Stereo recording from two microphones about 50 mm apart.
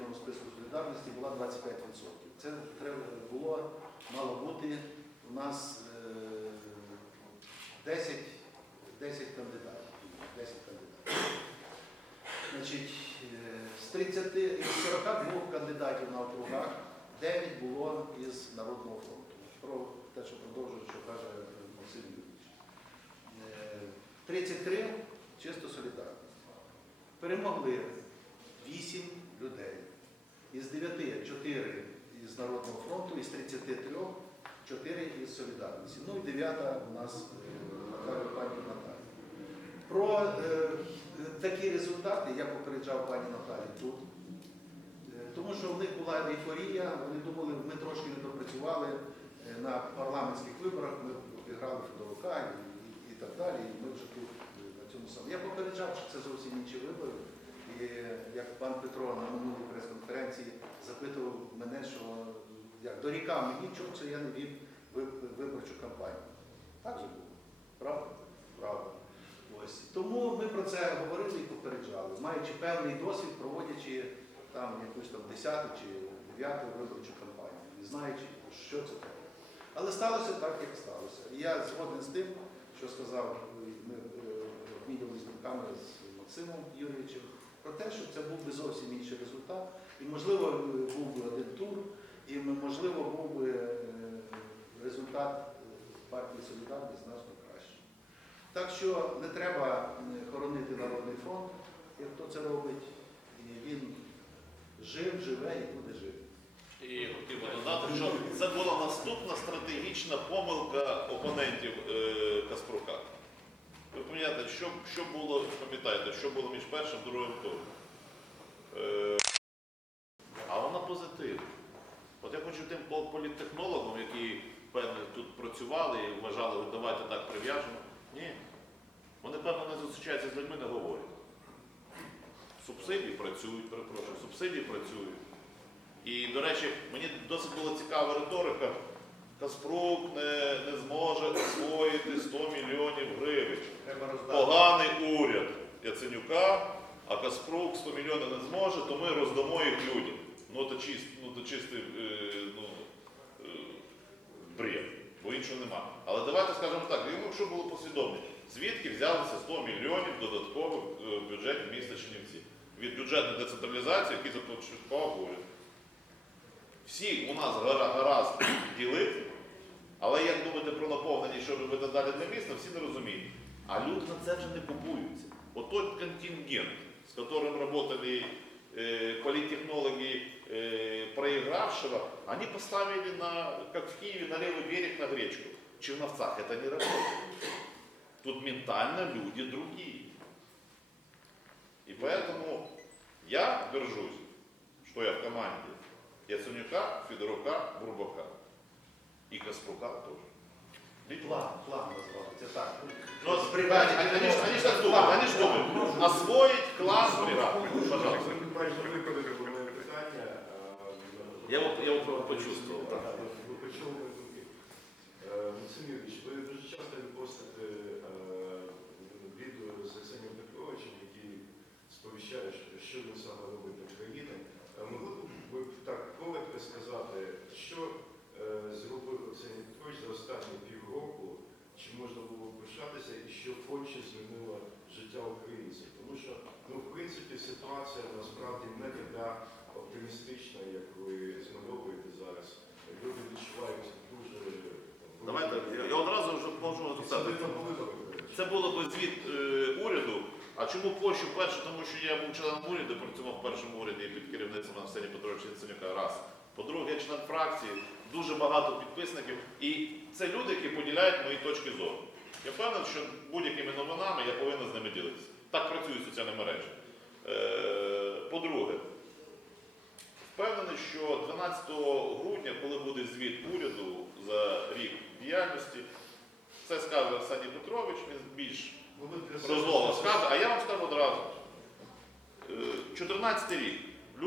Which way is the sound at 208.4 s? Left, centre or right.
Centre.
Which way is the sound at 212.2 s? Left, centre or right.
Left.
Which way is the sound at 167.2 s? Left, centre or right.
Left.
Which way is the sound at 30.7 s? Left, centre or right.
Centre.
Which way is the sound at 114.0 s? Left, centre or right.
Centre.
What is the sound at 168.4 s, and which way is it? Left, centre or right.
Speech, left.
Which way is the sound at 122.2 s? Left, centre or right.
Centre.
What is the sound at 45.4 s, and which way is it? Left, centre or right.
A man's voice, centre.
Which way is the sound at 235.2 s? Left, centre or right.
Right.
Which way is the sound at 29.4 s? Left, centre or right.
Centre.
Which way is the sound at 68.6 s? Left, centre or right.
Centre.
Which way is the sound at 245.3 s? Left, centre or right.
Left.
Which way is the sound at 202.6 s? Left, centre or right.
Centre.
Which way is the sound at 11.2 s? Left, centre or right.
Centre.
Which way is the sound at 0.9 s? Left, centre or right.
Centre.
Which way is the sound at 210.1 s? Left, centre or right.
Centre.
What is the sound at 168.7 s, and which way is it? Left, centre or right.
A man's voice, centre.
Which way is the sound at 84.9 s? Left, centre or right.
Centre.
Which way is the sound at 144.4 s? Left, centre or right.
Centre.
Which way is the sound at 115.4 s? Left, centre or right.
Centre.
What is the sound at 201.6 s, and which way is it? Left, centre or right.
Speech, centre.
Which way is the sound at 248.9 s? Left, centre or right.
Centre.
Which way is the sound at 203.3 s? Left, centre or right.
Centre.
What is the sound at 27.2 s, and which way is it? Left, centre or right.
A man's voice, centre.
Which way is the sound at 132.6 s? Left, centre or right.
Centre.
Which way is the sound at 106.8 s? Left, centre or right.
Centre.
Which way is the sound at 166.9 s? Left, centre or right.
Centre.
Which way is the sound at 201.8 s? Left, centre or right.
Centre.